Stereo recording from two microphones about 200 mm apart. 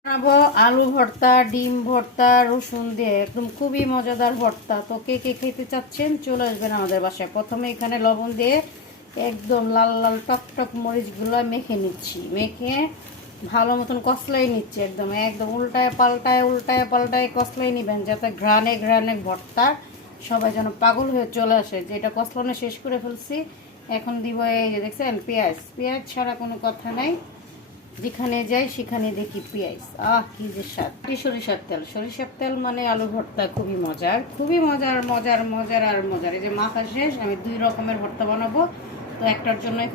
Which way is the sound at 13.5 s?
50° left (ahead or behind).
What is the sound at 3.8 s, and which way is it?
Speech, 50° left (ahead or behind).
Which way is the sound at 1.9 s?
40° left (ahead or behind).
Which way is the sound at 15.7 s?
50° left (ahead or behind).